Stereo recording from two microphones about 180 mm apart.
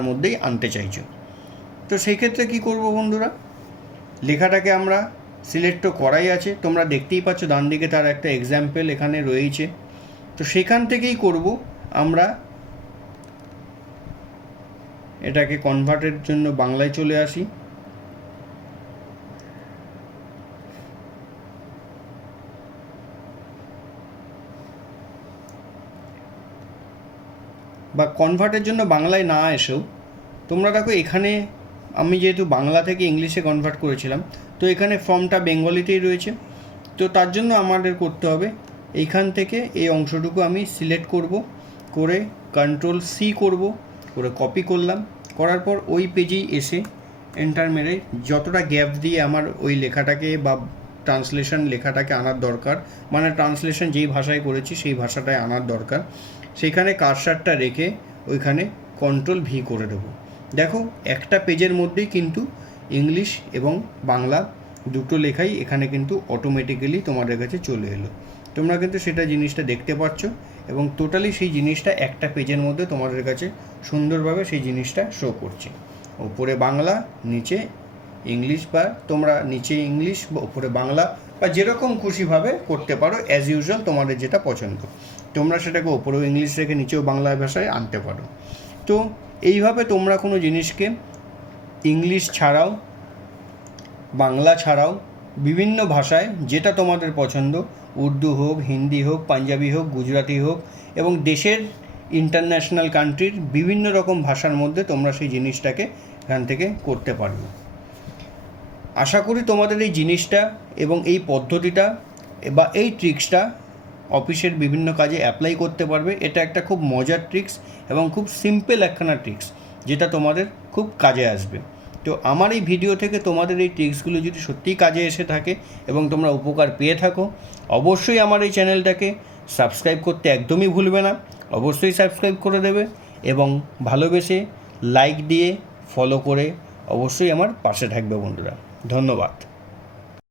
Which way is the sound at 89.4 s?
50° right (ahead or behind).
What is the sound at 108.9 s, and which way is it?
Speech, 55° right (ahead or behind).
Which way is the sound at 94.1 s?
50° right (ahead or behind).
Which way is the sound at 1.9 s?
50° right (ahead or behind).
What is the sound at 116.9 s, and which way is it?
Speech, 50° right (ahead or behind).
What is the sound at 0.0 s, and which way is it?
Speech, 45° right (ahead or behind).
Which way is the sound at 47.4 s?
75° right (ahead or behind).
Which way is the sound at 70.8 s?
50° right (ahead or behind).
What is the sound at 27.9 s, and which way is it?
Speech, 50° right (ahead or behind).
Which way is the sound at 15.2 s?
50° right (ahead or behind).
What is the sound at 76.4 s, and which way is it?
Speech, 55° right (ahead or behind).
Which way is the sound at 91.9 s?
45° right (ahead or behind).